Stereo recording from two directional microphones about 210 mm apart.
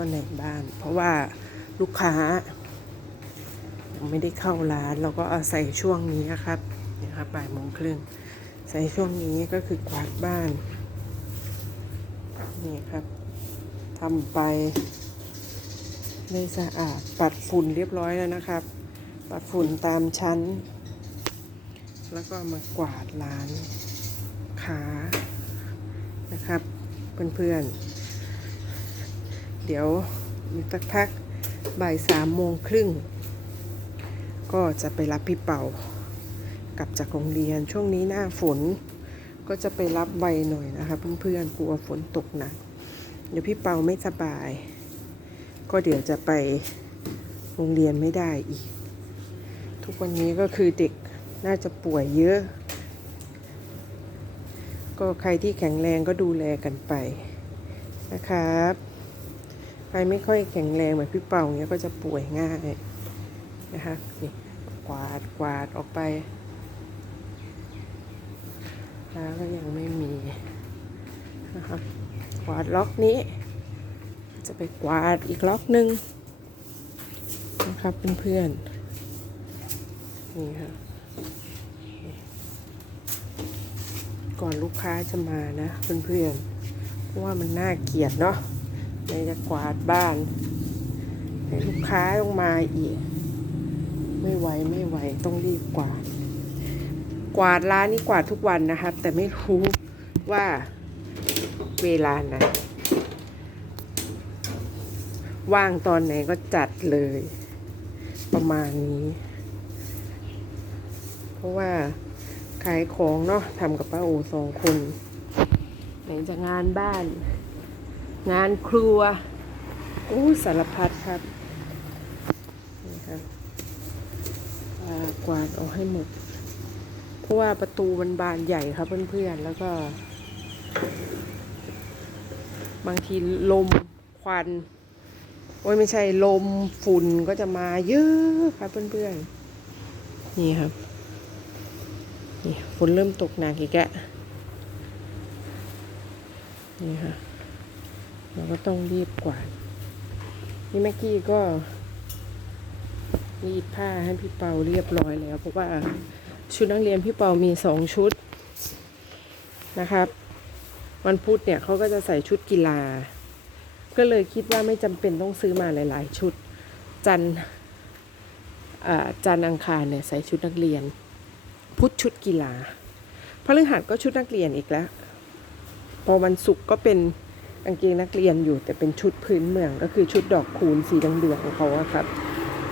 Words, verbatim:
ในบ้านเพราะว่าลูกค้ายังไม่ได้เข้าร้านเราก็อาศัยช่วงนี้นะครับนี่ครับบ่ายโมงครึ่งใส่ช่วงนี้ก็คือกวาดบ้านนี่ครับทำไปเลยสะอาดปัดฝุ่นเรียบร้อยแล้วนะครับปัดฝุ่นตามชั้นแล้วก็มากวาดร้านขานะครับเพื่อนๆเดี๋ยวอีกสักพักบ่ายสามโมงครึ่งก็จะไปรับพี่เป่ากลับจากโรงเรียนช่วงนี้หน้าฝนก็จะไปรับไวหน่อยนะคะเพื่อนๆกลัวฝนตกหนักเดี๋ยวพี่เป่าไม่สบายก็เดี๋ยวจะไปโรงเรียนไม่ได้อีกทุกวันนี้ก็คือเด็กน่าจะป่วยเยอะก็ใครที่แข็งแรงก็ดูแลกันไปนะครับใครไม่ค่อยแข็งแรงเหมือนพี่เป่าเนี้ยก็จะป่วยง่ายนะคะนี่กวาดกวาดออกไปแล้วก็ยังไม่มีนะคะกวาดล็อกนี้จะไปกวาดอีกล็อกนึงนะครับเพื่อนๆนี่ค่ะก่อนลูกค้าจะมานะเพื่อนๆเพราะว่ามันน่าเกลียดเนาะในจะกวาดบ้านให้ลูกค้าต้องมาอีกไม่ไหวไม่ไหวต้องรีบกวาดกวาดร้านนี่กวาดทุกวันนะครับแต่ไม่รู้ว่าเวลาไหนว่างตอนไหนก็จัดเลยประมาณนี้เพราะว่าขายของเนาะทำกับป้าโอสองคนไหนจะงานบ้านงานครัวอู้สารพัดครับนี่ครับกวาดเอาให้หมดเพราะว่าประตูมันบานใหญ่ครับเพื่อนๆแล้วก็บางทีลมควันโอ้ยไม่ใช่ลมฝุ่นก็จะมาเยอะครับเพื่อนๆนี่ครับนี่ฝนเริ่มตกหนักอีกแล้วนี่ค่ะเราก็ต้องรีบกวาดนี่เมื่อกี้ก็รีดผ้าให้พี่เปาเรียบร้อยแล้วเพราะว่าชุดนักเรียนพี่เปามีสองชุดนะครับวันพุธเนี่ยเขาก็จะใส่ชุดกีฬาก็เลยคิดว่าไม่จำเป็นต้องซื้อมาหลายๆชุดจันทร์จันทร์อังคารเนี่ยใส่ชุดนักเรียนพุธชุดกีฬาพฤหัสก็ชุดนักเรียนอีกแล้วพอวันศุกร์ก็เป็นกางเกงนักเรียนอยู่แต่เป็นชุดพื้นเมืองก็คือชุดดอกคูณสีเหลืองๆของเขาครับ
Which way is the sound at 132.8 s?
5° left (ahead or behind).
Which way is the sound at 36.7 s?
5° left (ahead or behind).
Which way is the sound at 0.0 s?
15° left (ahead or behind).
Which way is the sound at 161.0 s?
40° left (ahead or behind).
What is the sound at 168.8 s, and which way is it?
Speech, 35° left (ahead or behind).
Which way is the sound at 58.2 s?
15° left (ahead or behind).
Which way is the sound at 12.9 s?
10° left (ahead or behind).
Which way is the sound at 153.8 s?
20° left (ahead or behind).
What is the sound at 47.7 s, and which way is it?
A woman's voice, 15° left (ahead or behind).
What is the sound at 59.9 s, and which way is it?
A woman's voice, 15° left (ahead or behind).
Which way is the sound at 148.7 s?
40° left (ahead or behind).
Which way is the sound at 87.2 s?
10° left (ahead or behind).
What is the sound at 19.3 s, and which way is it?
A woman's voice, 15° left (ahead or behind).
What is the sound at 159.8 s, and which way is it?
Speech, 15° left (ahead or behind).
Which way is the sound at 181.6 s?
25° left (ahead or behind).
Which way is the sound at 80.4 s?
15° left (ahead or behind).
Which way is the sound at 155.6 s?
40° left (ahead or behind).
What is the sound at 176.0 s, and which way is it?
Speech, 45° left (ahead or behind).